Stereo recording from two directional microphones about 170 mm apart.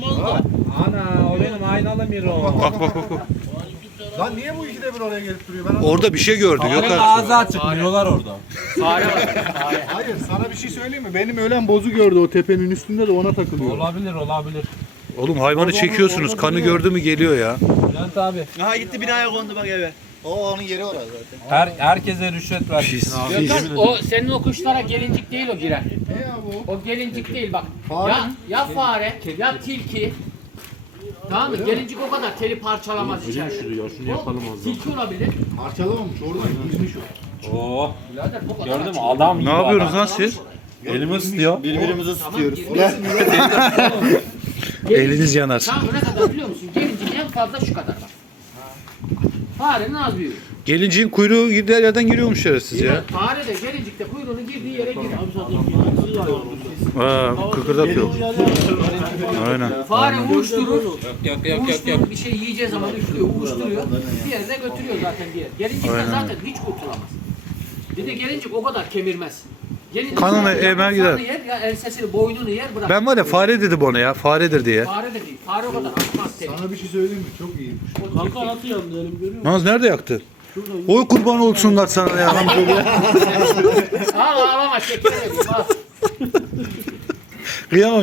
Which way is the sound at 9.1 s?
90° right.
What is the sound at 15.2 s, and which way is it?
Speech, 5° right (ahead or behind).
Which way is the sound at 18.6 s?
90° right.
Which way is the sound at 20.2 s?
45° right (ahead or behind).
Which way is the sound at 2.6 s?
Centre (ahead or behind).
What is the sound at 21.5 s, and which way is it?
Speech, 10° right (ahead or behind).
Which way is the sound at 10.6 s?
40° left (ahead or behind).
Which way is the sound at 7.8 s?
15° right (ahead or behind).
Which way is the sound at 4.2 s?
10° right (ahead or behind).